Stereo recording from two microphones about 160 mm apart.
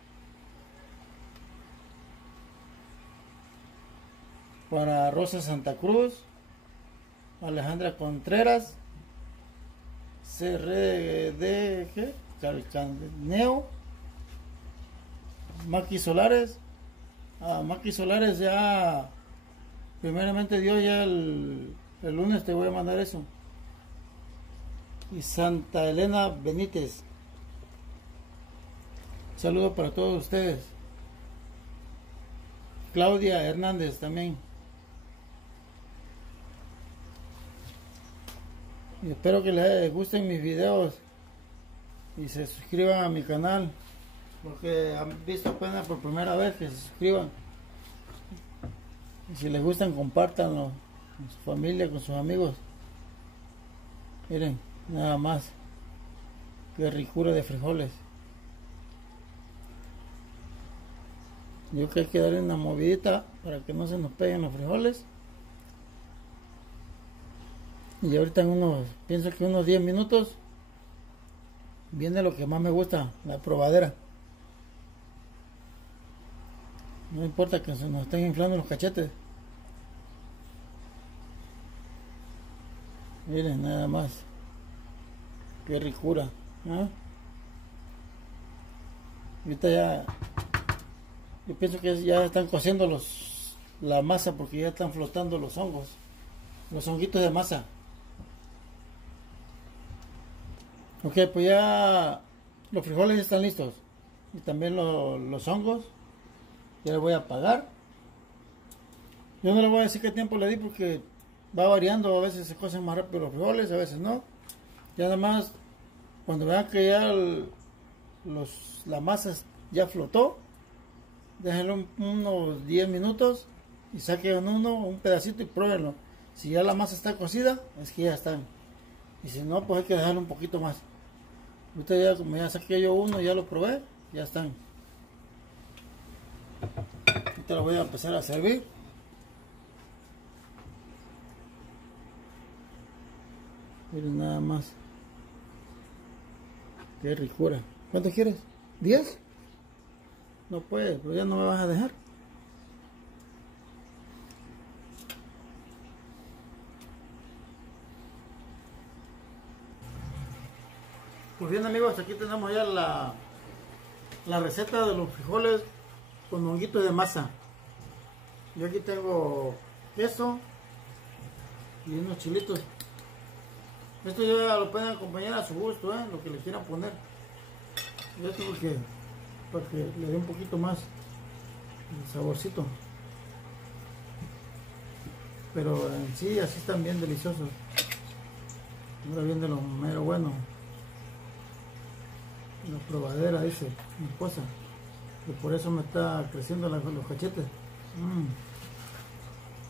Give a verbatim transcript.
Para Rosa Santa Cruz, Alejandra Contreras, C R D G, Calcaneo, Maki Solares. Ah, Maki Solares, ya primeramente Dios, ya el, el lunes te voy a mandar eso. Y Santa Elena Benítez. Saludo para todos ustedes. Claudia Hernández también. Y espero que les gusten mis videos y se suscriban a mi canal, porque han visto apenas por primera vez, que se suscriban. Y si les gustan, compártanlo con su familia, con sus amigos. Miren, nada más, qué ricura de frijoles. Yo creo que hay que darle una movidita para que no se nos peguen los frijoles. Y ahorita en unos, pienso que unos diez minutos viene lo que más me gusta, la probadera. No importa que se nos estén inflando los cachetes. Miren nada más, qué ricura, ¿eh? Ahorita ya, yo pienso que ya están cociendo los la masa, porque ya están flotando los hongos, los honguitos de masa. Ok, pues ya los frijoles ya están listos. Y también lo, los hongos. Ya les voy a apagar. Yo no les voy a decir qué tiempo le di, porque va variando. A veces se cocen más rápido los frijoles, a veces no. Ya nada más, cuando vean que ya el, los, la masa ya flotó, déjenlo unos diez minutos y saquen uno, un pedacito y pruébenlo. Si ya la masa está cocida, es que ya están. Y si no, pues hay que dejarlo un poquito más. Usted ya, como ya saqué yo uno, ya lo probé, ya están. Ahorita lo voy a empezar a servir. Miren nada más. Qué ricura. ¿Cuánto quieres? ¿diez? No puedes, pero ya no me vas a dejar. Pues bien amigos, aquí tenemos ya la, la receta de los frijoles con honguitos de masa. Yo aquí tengo queso y unos chilitos. Esto ya lo pueden acompañar a su gusto, ¿eh? Lo que le quieran poner. Yo tengo que, para que le dé un poquito más el saborcito. Pero en sí así están bien deliciosos. Ahora viene lo mero bueno. La probadera, dice mi esposa, que por eso me está creciendo la, los cachetes. Mm.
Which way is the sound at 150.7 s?
60° right (ahead or behind).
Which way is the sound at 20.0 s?
70° right (ahead or behind).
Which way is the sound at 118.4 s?
65° right (ahead or behind).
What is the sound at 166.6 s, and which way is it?
A man's voice, 15° left (ahead or behind).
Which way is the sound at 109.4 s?
55° right (ahead or behind).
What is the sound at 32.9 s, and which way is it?
Speech, 60° right (ahead or behind).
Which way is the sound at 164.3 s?
10° left (ahead or behind).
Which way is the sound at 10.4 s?
65° right (ahead or behind).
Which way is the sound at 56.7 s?
55° right (ahead or behind).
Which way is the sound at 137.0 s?
55° right (ahead or behind).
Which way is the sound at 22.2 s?
65° right (ahead or behind).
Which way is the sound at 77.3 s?
60° right (ahead or behind).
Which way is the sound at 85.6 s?
45° right (ahead or behind).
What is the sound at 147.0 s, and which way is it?
Speech, 55° right (ahead or behind).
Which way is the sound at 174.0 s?
15° left (ahead or behind).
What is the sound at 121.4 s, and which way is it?
A man's voice, 65° right (ahead or behind).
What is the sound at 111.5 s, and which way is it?
A man's voice, 65° right (ahead or behind).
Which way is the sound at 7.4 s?
60° right (ahead or behind).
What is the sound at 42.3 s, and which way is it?
Speech, 60° right (ahead or behind).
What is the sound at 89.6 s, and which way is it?
Speech, 50° right (ahead or behind).